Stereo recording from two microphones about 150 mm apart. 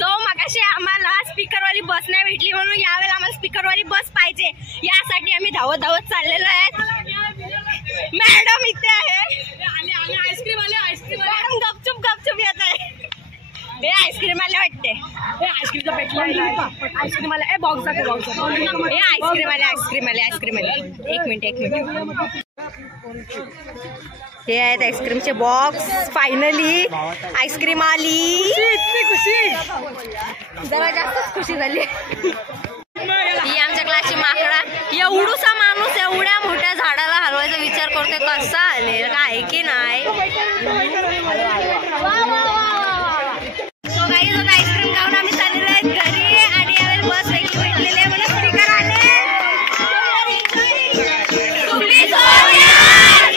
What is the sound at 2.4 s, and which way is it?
A woman's voice, 15° right (ahead or behind).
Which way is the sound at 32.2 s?
35° left (ahead or behind).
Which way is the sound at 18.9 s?
10° left (ahead or behind).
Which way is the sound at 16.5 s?
10° right (ahead or behind).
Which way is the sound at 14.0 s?
Centre (ahead or behind).